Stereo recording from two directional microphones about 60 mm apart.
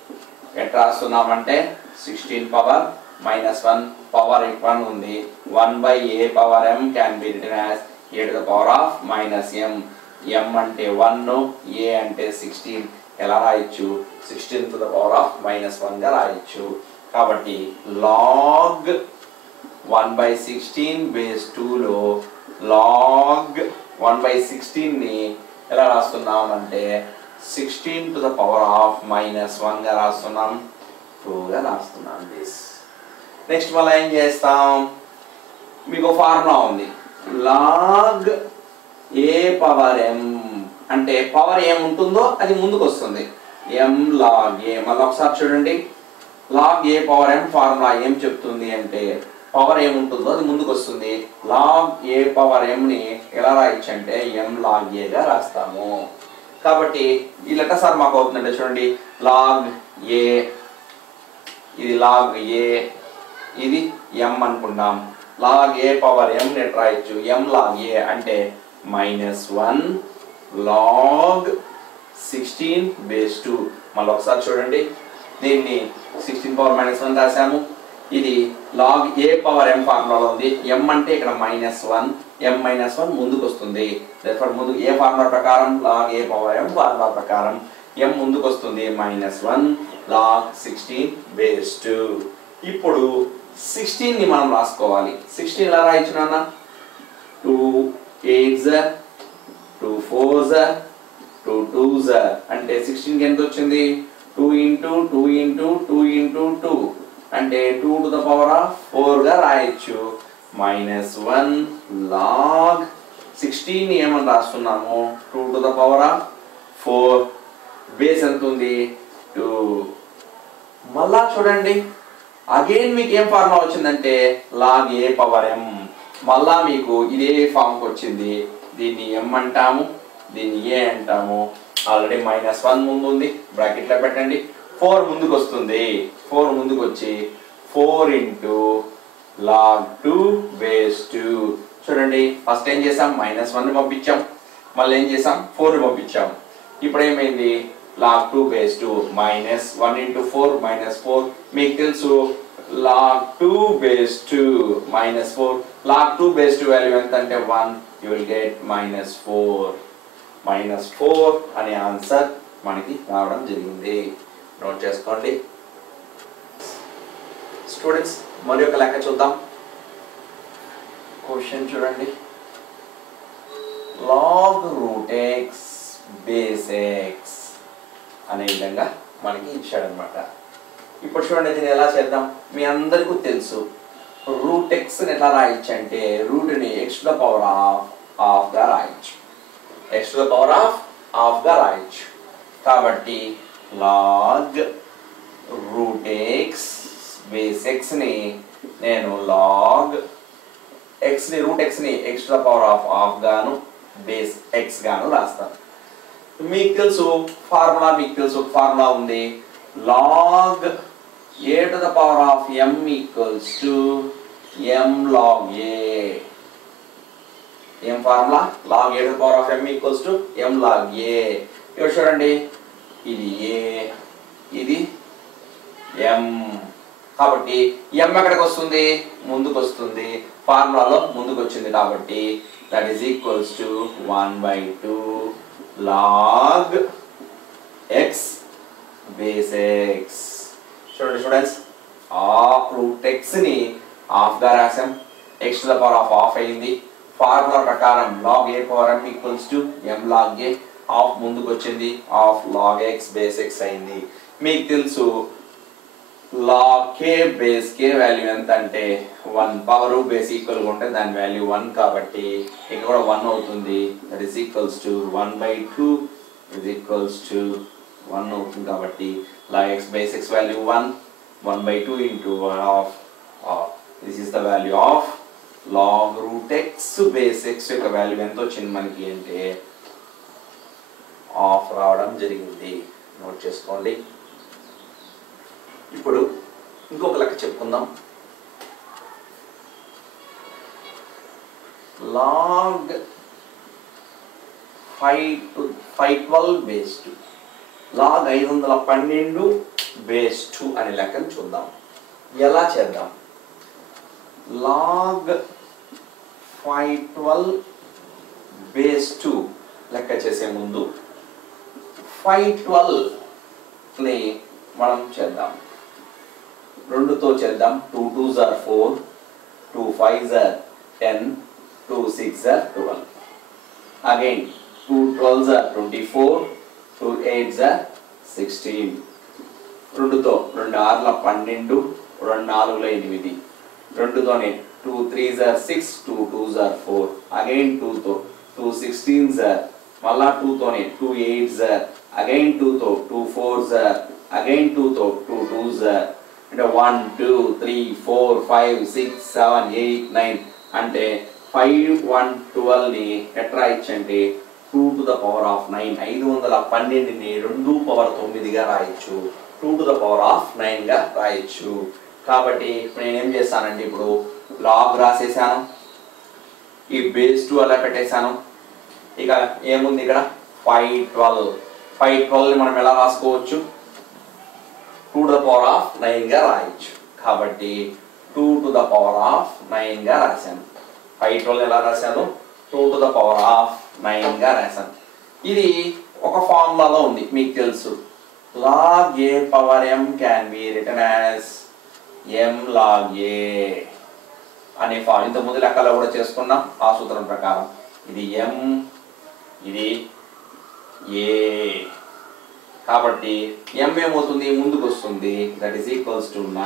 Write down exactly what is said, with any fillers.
ఎట్లా రాస్తున్నామంటే sixteen power minus one power one ఉంది. One by A power M can be written as A to the power of minus ఎం. ఎం అంటే one, ఏ అంటే sixteen. ఎలా రాయొచ్చు? Sixteen to the power of minus one గా రాయొచ్చు. కాబట్టి log one by sixteen base టూలో log one by sixteen ని ఎలా రాస్తున్నాం అంటే sixteen to the power of minus one గా రాస్తున్నాం, టూ గా రాస్తున్నాం. దిస్ నెక్స్ట్ మళ్ళీ ఏం చేస్తాం? మీకు ఫార్ములా ఉంది. లాగ్ ఏ పవర్ ఎం అంటే పవర్ ఏముంటుందో అది ముందుకు వస్తుంది. ఎం లాగ్ ఏ. మళ్ళీ ఒకసారి చూడండి, లాగ్ ఏ పవర్ ఎం ఫార్ములా ఏం చెప్తుంది అంటే పవర్ ఏముంటుందో అది ముందుకు వస్తుంది. లాగ్ ఏ పవర్ ఎం ని ఎలా రాయొచ్చు అంటే ఎం లాగ్ ఏ గా రాస్తాము. కాబట్టి ఈ లెటర్ సార్ మాకు అవుతుందంటే చూడండి, లాగ్ ఏ, ఇది లాగ్ ఏ, ఇది ఎం అనుకుందాం. లాగ్ ఏ పవర్ ఎం నెట్ రాయొచ్చు ఎం లాగ్ ఏ అంటే minus one log sixteen base two. మళ్ళీ ఒకసారి చూడండి, దీన్ని సిక్స్టీన్ పవర్ మైనస్ వన్ రాసాము. ఇది లాగ్ ఏ పవర్ ఎం ఫార్ములాలో ఉంది. ఎం అంటే ఇక్కడ మైనస్ వన్, ఎం మైనస్ వన్ ముందుకు వస్తుంది. ముందు ఏ ఫార్ములా ప్రకారం? లాగ్ ఏ పవర్ ఎం ఫార్ములా ప్రకారం ఎం ముందుకు వస్తుంది. Minus one log sixteen base two. ఇప్పుడు సిక్స్టీన్ ని మనం రాసుకోవాలి. సిక్స్టీన్ ఎలా రాయొచ్చు నాన్న? Two eight జర్, two four జర్, two two జర్ అంటే సిక్స్టీన్ కి ఎంత వచ్చింది? Two into two into two into two అంటే two to the power of four గా రాయొచ్చు. మైనస్ వన్ లాగ్ సిక్స్టీన్ ఏమని రాస్తున్నాము? Two to the power of four. Base ఎంత ఉంది? టూ. మళ్ళా చూడండి, అగైన్ మీకు ఏం ఫార్ములా వచ్చిందంటే లాగ్ ఏ పవర్ ఎం. మళ్ళా మీకు ఇదే ఫామ్కి వచ్చింది. దీన్ని ఎం అంటాము, దీన్ని ఏ అంటాము. ఆల్రెడీ మైనస్ వన్ ముందు ఉంది, బ్రాకెట్లో పెట్టండి. ఫోర్ ముందుకు వస్తుంది. ఫోర్ ముందుకు వచ్చి four into log two base two. చూడండి, ఫస్ట్ ఏం చేసాం? మైనస్ వన్ ని పంపించాం, మళ్ళీ ఏం చేసాం? ఫోర్ ని పంపించాం. ఇప్పుడు ఏమైంది? Log two base two. Minus one into four minus four. మీకు తెలుసు log two base two minus four. Log two base two value ఎంత అంటే one. You will get minus four. Minus four అనే ఆన్సర్ మనకి రావడం జరిగింది. నోట్ చేసుకోండి students. మరి ఒక లెక్క చూద్దాం. క్వశ్చన్ చూడండి. Log root x base X అనే విధంగా మనకి ఇచ్చాడనమాట. ఇప్పుడు చూడండి, దీన్ని ఎలా చేద్దాం? మీ అందరికీ తెలుసు రూట్ ఎక్స్ ఎట్లా రాయొచ్చు అంటే రూట్ ని X to the power of half గా రాయొచ్చు. X to the power of half గా రాయొచ్చు. కాబట్టి log root x base X ని నేను లాగ్ ఎక్స్ ని రూట్ ఎక్స్ ని X to the power of half గాను బేస్ ఎక్స్ గాను రాస్తాను. మీకు తెలుసు ఫార్ములా, మీకు తెలుసు ఫార్ములా ఉంది. Log A to the power of M equals to M log ఏ. ఏం formula log a to the power of m equals to m log a. ఇక్కడ చూడండి ఇది a ఇది m కాబట్టి m ఎక్కడికి వస్తుంది ముందుకు వస్తుంది ఫార్ములాలో ముందుకు వచ్చింది కాబట్టి that is equals to one by two log x base x. చూడండి స్టూడెంట్స్ half root x ని half గా రాసాం x to the power of half అయింది ఫార్ములా ప్రకారం log a power m equals to m log a half ముందుకు వచ్చింది half log x base x అయింది. మీకు తెలుసు log k base k value ఎంత అంటే one పవర్ బేస్ ఈక్వల్ గా ఉంటే దాని వాల్యూ one కాబట్టి ఇక్కడ కూడా one అవుతుంది that is equals to one by two is equals to one అవుతుంది కాబట్టి log x base x value one one by two into half half this is the value of log root x base x యొక్క value ఎంత వచ్చింది మనకి అంటే half రావడం జరిగింది. Note చేసుకోండి. ఇప్పుడు ఇంకొక లెక్క చెప్పుకుందాం. log five to five twelve base two log ఐదు వందల పన్నెండు base two అనే లెక్కను చూద్దాం. ఎలా చేద్దాం? log five twelve base two లెక్క చేసే ముందు five twelve ని మనం చేద్దాం. రెండుతో చేద్దాం. two twos are four, two fives are ten, two sixes are twelve. Again two twelves are twenty-four, two eights are sixteen. రెండుతో రెండు ఆరుల పన్నెండు, రెండు నాలుగుల ఎనిమిది. రెండుతోనే two threes are six, two twos are four. Again two తో two sixteens are మళ్ళా two తోనే two eights are again two తో two fours are again two తో two twos are అంటే one two three four five six seven eight nine అంటే five one twelve ని ఎట్లా ఇచ్చంటే two to the power of nine ఐదు వందల పన్నెండు ని రెండు పవర్ తొమ్మిది గా రాయొచ్చు two to the power of nine గా రాయొచ్చు. కాబట్టి నేను ఏం చేస్తానంటే ఇప్పుడు log రాసేసాను ఈ బేస్ two అలా పెట్టేశాను. ఇక ఏముంది ఇక్కడ five twelve five twelve ని మనం ఎలా రాసుకోవచ్చు two to the power of nine గా రాయొచ్చు. కాబట్టి two to the power of nine గా రాశాను. five twelve ఎలా రాశాను two to the power of nine గా రాశాను. ఇది ఒక ఫార్ములాలో ఉంది మీకు తెలుసు log a power m can be written as m log a అనే ఫార్ములా ఇంత ముందు లెక్కలో కూడా చేసుకున్నాం. ఆ సూత్రం ప్రకారం ఇది m ఇది a కాబట్టి m ఏమవుతుంది ముందుకు వస్తుంది that is equals to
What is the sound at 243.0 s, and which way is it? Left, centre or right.
Speech, left.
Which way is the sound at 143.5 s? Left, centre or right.
Left.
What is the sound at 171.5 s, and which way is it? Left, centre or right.
Speech, centre.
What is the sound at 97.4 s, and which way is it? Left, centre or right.
Speech, centre.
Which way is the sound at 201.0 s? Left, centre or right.
Left.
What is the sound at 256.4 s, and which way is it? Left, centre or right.
Speech, centre.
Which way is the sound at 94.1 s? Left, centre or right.
Centre.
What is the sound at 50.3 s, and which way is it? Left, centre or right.
Speech, centre.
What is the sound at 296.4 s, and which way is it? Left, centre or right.
Mantra, centre.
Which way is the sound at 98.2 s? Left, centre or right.
Left.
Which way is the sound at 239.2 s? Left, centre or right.
Centre.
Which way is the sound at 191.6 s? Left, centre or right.
Centre.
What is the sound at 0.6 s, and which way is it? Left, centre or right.
Speech, centre.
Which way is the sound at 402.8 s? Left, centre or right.
Left.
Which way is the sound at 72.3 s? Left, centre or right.
Left.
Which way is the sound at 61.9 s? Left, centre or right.
Centre.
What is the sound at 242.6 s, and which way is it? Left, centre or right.
Speech, centre.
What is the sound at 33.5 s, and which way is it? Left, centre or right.
A man's voice, left.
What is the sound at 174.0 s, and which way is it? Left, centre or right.
Speech, centre.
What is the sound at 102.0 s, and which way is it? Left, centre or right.
Speech, centre.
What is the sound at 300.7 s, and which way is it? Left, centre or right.
Speech, left.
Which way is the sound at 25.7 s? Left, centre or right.
Centre.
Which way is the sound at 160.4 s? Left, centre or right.
Centre.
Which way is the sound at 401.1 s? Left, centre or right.
Left.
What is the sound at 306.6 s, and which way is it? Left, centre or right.
Speech, left.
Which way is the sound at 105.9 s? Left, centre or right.
Left.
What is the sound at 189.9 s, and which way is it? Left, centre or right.
Speech, left.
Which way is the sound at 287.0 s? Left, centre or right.
Centre.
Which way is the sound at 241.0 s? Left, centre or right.
Left.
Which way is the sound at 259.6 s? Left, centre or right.
Left.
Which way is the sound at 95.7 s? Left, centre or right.
Centre.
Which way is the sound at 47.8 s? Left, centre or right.
Left.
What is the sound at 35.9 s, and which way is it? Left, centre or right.
A man's voice, centre.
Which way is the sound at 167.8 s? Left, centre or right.
Centre.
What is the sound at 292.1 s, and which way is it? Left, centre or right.
Mantra, centre.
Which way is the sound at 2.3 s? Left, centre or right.
Centre.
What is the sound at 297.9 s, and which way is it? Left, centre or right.
Speech, left.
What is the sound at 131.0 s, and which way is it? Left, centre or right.
Speech, left.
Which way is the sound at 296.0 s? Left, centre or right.
Left.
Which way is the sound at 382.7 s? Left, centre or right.
Centre.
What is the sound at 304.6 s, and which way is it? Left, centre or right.
Speech, left.